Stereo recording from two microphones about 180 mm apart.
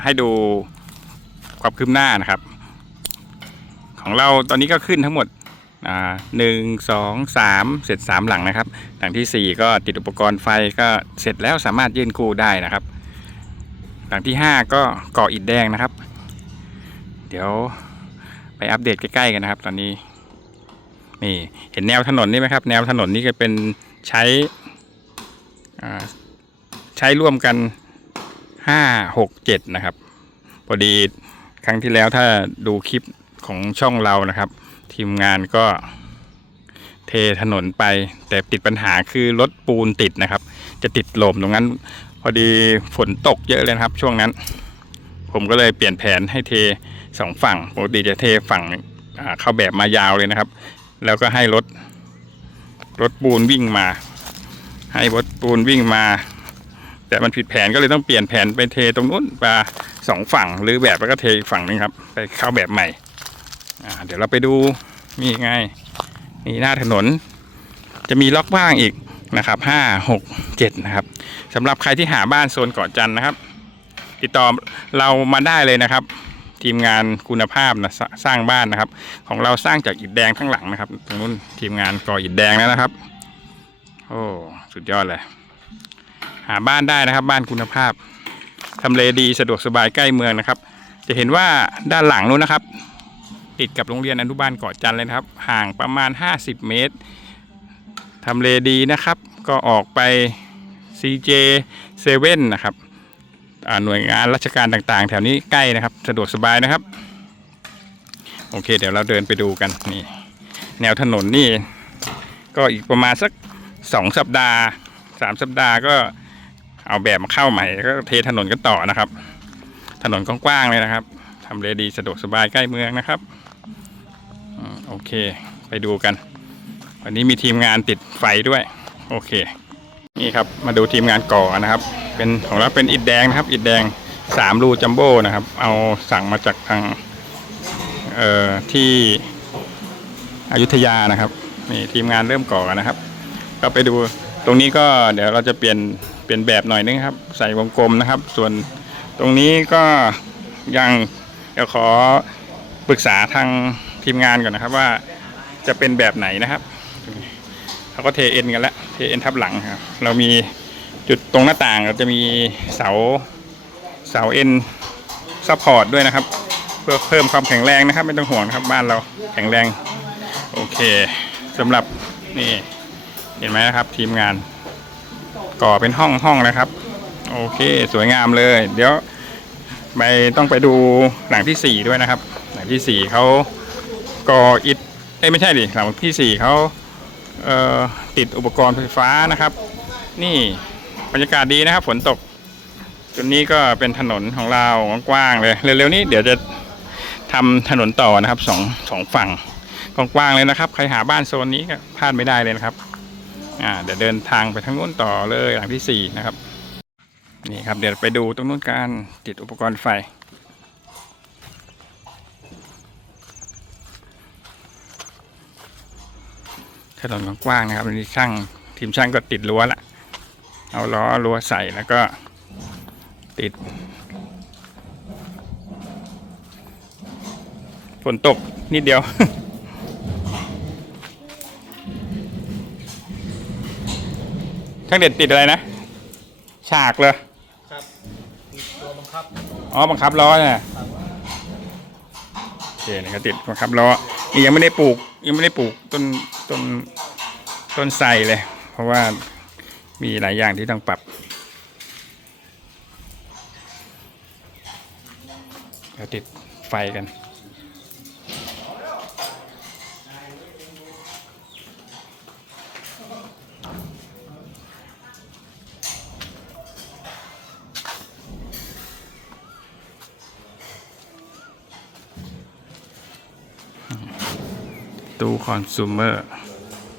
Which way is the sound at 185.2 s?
10° left (ahead or behind).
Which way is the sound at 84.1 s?
10° left (ahead or behind).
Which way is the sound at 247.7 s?
5° right (ahead or behind).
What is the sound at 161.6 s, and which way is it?
Speech, centre (ahead or behind).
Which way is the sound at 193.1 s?
10° right (ahead or behind).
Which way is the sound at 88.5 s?
Centre (ahead or behind).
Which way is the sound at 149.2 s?
5° left (ahead or behind).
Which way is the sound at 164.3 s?
5° right (ahead or behind).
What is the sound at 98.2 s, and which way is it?
Speech, 5° left (ahead or behind).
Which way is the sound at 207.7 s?
5° left (ahead or behind).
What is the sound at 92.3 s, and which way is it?
Speech, centre (ahead or behind).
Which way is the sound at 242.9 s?
5° right (ahead or behind).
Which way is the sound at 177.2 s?
5° right (ahead or behind).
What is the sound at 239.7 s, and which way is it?
A man's voice, 20° right (ahead or behind).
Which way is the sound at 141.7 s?
5° left (ahead or behind).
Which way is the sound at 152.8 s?
5° right (ahead or behind).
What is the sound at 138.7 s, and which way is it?
Speech, 5° left (ahead or behind).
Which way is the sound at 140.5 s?
30° left (ahead or behind).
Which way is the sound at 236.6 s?
20° right (ahead or behind).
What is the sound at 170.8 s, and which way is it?
Speech, 5° left (ahead or behind).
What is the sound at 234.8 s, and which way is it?
A man's voice, 5° right (ahead or behind).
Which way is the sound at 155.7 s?
15° right (ahead or behind).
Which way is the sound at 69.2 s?
Centre (ahead or behind).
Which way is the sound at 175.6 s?
5° left (ahead or behind).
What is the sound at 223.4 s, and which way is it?
Speech, centre (ahead or behind).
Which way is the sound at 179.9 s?
15° left (ahead or behind).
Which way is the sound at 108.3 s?
5° left (ahead or behind).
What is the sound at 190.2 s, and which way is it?
Speech, centre (ahead or behind).